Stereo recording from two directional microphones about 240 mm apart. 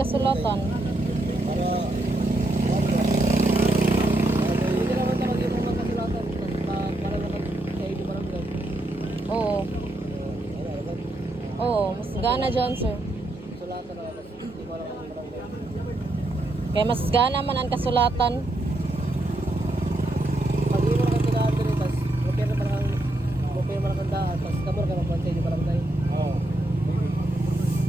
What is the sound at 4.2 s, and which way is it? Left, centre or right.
Vehicle, centre.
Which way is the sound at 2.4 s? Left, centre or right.
Right.